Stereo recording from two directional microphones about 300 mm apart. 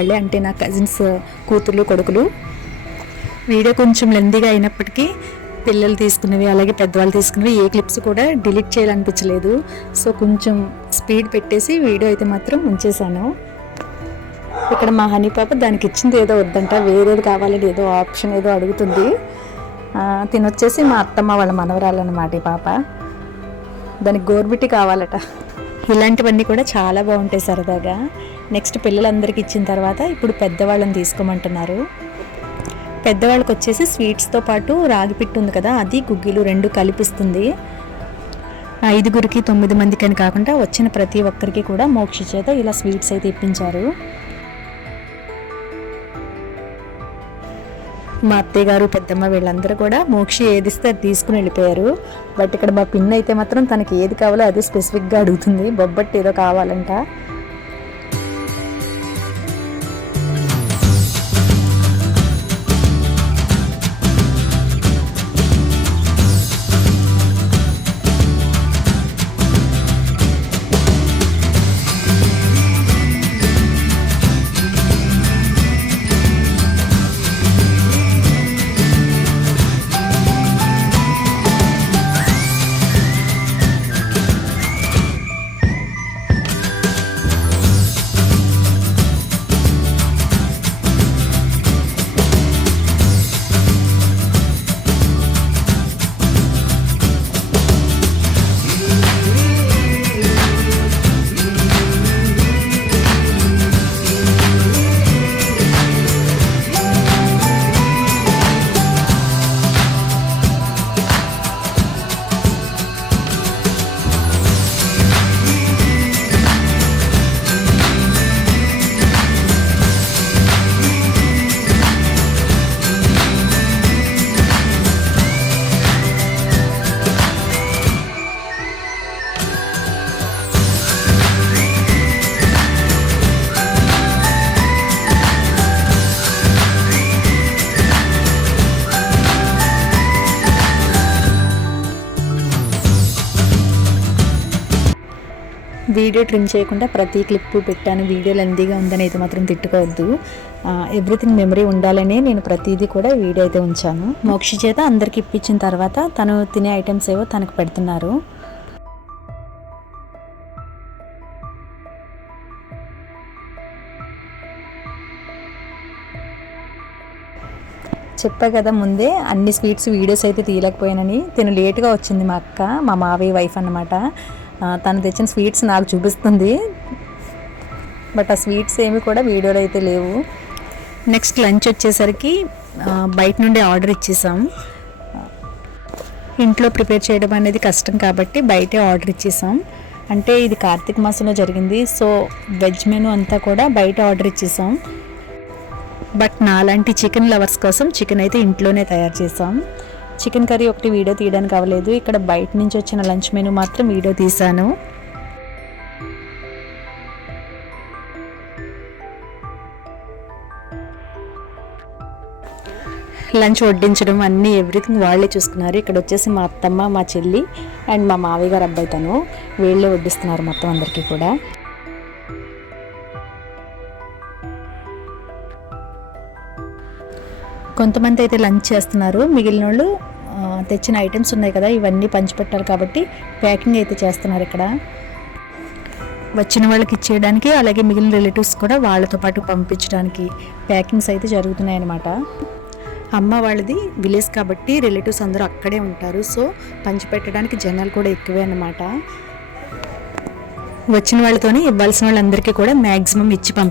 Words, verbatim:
అంటే నా కజిన్స్ కూతుర్లు కొడుకులు. వీడియో కొంచెం లెందీగా అయినప్పటికీ పిల్లలు తీసుకున్నవి అలాగే పెద్దవాళ్ళు తీసుకున్నవి ఏ క్లిప్స్ కూడా డిలీట్ చేయాలనిపించలేదు. సో కొంచెం స్పీడ్ పెట్టేసి వీడియో అయితే మాత్రం ఉంచేసాను. ఇక్కడ మా హనీ పాప దానికి ఇచ్చింది ఏదో వద్దంట, వేరేది కావాలని ఏదో ఆప్షన్ ఏదో అడుగుతుంది. తినొచ్చేసి మా అత్తమ్మ వాళ్ళ మనవరాలన్నమాట ఈ పాప. దానికి గోర్బిట్టి కావాలట. ఇలాంటివన్నీ కూడా చాలా బాగుంటాయి సరదాగా. నెక్స్ట్ పిల్లలందరికీ ఇచ్చిన తర్వాత ఇప్పుడు పెద్దవాళ్ళని తీసుకోమంటున్నారు. పెద్దవాళ్ళకి వచ్చేసి స్వీట్స్తో పాటు రాగి పిట్టు ఉంది కదా, అది గుగ్గిలు రెండు కలిపిస్తుంది. ఐదుగురికి తొమ్మిది మందికి అని కాకుండా వచ్చిన ప్రతి ఒక్కరికి కూడా మోక్ష చేత ఇలా స్వీట్స్ అయితే ఇప్పించారు. మా అత్తయ్య గారు పెద్దమ్మ వీళ్ళందరూ కూడా మోక్ష ఏది ఇస్తే అది తీసుకుని వెళ్ళిపోయారు. బట్ ఇక్కడ మా పిన్ అయితే మాత్రం తనకి ఏది కావాలో అది స్పెసిఫిక్గా అడుగుతుంది. బొబ్బట్టి ఏదో కావాలంట. వీడియో ట్రిమ్ చేయకుండా ప్రతి క్లిప్ పెట్టాను. వీడియో లెందీగా ఉందని అయితే మాత్రం తిట్టుకోవద్దు. ఎవ్రీథింగ్ మెమరీ ఉండాలనే నేను ప్రతిదీ కూడా వీడియో అయితే ఉంచాను. మోక్ష చేత అందరికి ఇప్పించిన తర్వాత తను తినే ఐటమ్స్ ఏవో తనకు పెడుతున్నారు. చెప్పా కదా ముందే అన్ని స్వీట్స్ వీడియోస్ అయితే తీయలేకపోయానని. తిను లేట్గా వచ్చింది మా అక్క, మా మావయ్య వైఫ్ అన్నమాట. తను తెచ్చిన స్వీట్స్ నాకు చూపిస్తుంది, బట్ ఆ స్వీట్స్ ఏమి కూడా వీడియోలో అయితే లేవు. నెక్స్ట్ లంచ్ వచ్చేసరికి బయట నుండి ఆర్డర్ ఇచ్చేసాం. ఇంట్లో ప్రిపేర్ చేయడం అనేది కష్టం కాబట్టి బయటే ఆర్డర్ ఇచ్చేసాం. అంటే ఇది కార్తీక మాసంలో జరిగింది, సో వెజ్ మెనూ అంతా కూడా బయట ఆర్డర్ ఇచ్చేసాం. బట్ నాలాంటి చికెన్ లవర్స్ కోసం చికెన్ అయితే ఇంట్లోనే తయారు చేసాం. చికెన్ కర్రీ ఒకటి వీడియో తీయడానికి అవ్వలేదు. ఇక్కడ బయట నుంచి వచ్చిన లంచ్ మెనూ మాత్రం వీడియో తీశాను. లంచ్ వడ్డించడం అన్నీ ఎవ్రీథింగ్ వాళ్ళే చూసుకున్నారు. ఇక్కడ వచ్చేసి మా అత్తమ్మ, మా చెల్లి అండ్ మా మావయ్య గారు అబ్బాయి తను వీళ్ళే వడ్డిస్తున్నారు మొత్తం అందరికీ కూడా. కొంతమంది అయితే లంచ్ చేస్తున్నారు, మిగిలిన వాళ్ళు తెచ్చిన ఐటమ్స్ ఉన్నాయి కదా ఇవన్నీ పంచిపెట్టాలి కాబట్టి ప్యాకింగ్ అయితే చేస్తున్నారు. ఇక్కడ వచ్చిన వాళ్ళకి ఇచ్చేయడానికి అలాగే మిగిలిన రిలేటివ్స్ కూడా వాళ్ళతో పాటు పంపించడానికి ప్యాకింగ్స్ అయితే జరుగుతున్నాయి అన్నమాట. అమ్మ వాళ్ళది విలేజ్ కాబట్టి రిలేటివ్స్ అందరూ అక్కడే ఉంటారు, సో పంచిపెట్టడానికి జనాలు కూడా ఎక్కువే అన్నమాట. వచ్చిన వాళ్ళతోనే ఇవ్వాల్సిన వాళ్ళందరికీ కూడా మ్యాక్సిమం ఇచ్చి పంపి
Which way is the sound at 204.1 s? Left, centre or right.
Left.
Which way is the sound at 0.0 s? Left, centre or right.
Left.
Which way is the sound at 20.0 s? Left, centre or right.
Centre.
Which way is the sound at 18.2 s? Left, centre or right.
Centre.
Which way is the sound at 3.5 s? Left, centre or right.
Left.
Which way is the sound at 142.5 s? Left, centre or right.
Centre.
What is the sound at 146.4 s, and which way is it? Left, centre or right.
Speech, centre.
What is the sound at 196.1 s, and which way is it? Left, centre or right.
A woman's voice, left.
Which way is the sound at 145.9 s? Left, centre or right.
Left.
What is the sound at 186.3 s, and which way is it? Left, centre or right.
A woman's voice, left.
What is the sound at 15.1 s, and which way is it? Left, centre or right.
Speech, left.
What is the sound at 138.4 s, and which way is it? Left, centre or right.
Music, centre.